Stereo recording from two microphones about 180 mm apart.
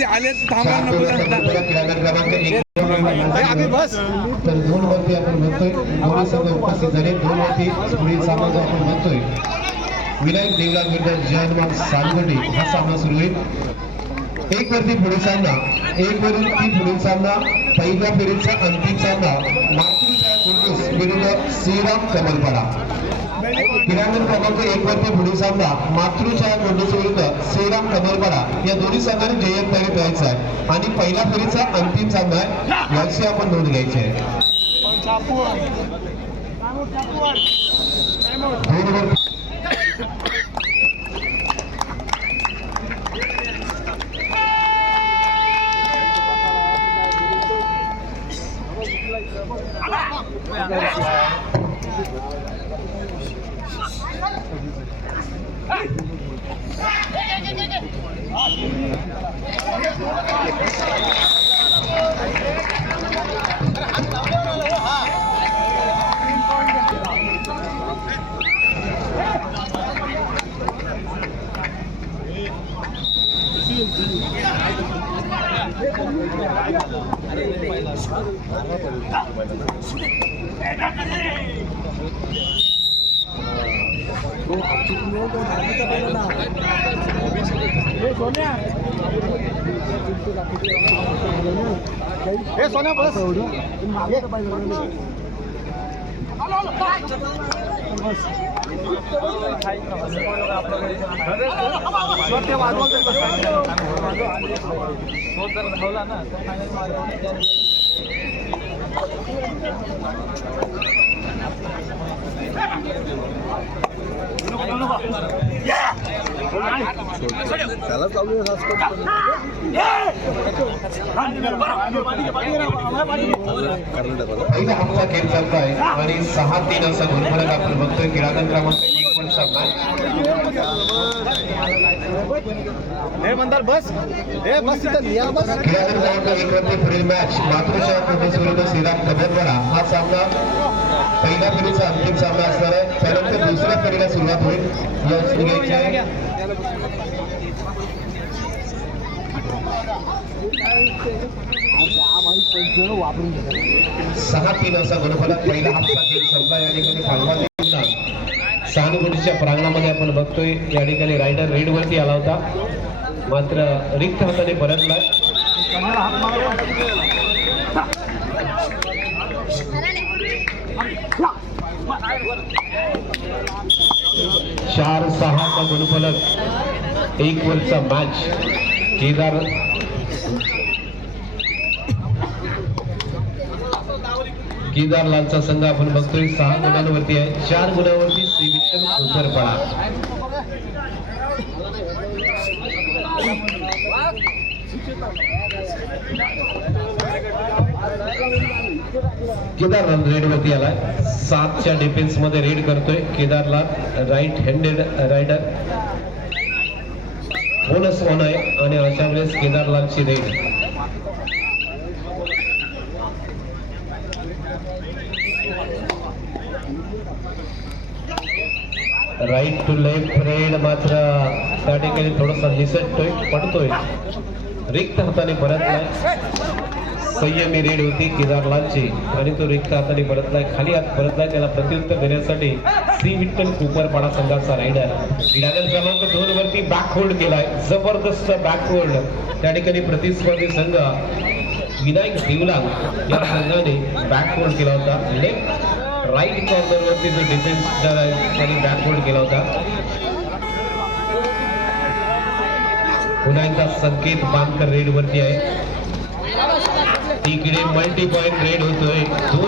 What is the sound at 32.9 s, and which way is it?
A man's voice, 60° right (ahead or behind).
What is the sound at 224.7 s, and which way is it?
A man's voice, 10° left (ahead or behind).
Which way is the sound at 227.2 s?
20° left (ahead or behind).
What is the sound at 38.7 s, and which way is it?
A man's voice, 60° right (ahead or behind).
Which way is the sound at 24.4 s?
60° right (ahead or behind).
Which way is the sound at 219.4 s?
20° left (ahead or behind).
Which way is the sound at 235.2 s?
15° left (ahead or behind).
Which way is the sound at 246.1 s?
30° left (ahead or behind).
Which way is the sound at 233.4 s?
30° left (ahead or behind).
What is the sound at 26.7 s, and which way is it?
A man's voice, 50° right (ahead or behind).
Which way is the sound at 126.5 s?
55° right (ahead or behind).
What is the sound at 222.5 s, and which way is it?
A man's voice, 20° left (ahead or behind).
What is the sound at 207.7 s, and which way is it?
A man's voice, 35° left (ahead or behind).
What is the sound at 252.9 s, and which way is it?
Speech, 35° left (ahead or behind).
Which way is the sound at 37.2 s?
45° right (ahead or behind).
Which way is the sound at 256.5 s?
55° left (ahead or behind).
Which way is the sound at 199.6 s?
35° left (ahead or behind).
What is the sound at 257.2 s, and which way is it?
Speech, 30° left (ahead or behind).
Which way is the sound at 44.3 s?
35° right (ahead or behind).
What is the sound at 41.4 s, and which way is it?
Horse, 35° right (ahead or behind).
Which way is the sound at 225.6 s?
25° right (ahead or behind).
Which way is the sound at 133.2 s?
80° right.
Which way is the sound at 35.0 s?
35° right (ahead or behind).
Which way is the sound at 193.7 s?
60° left (ahead or behind).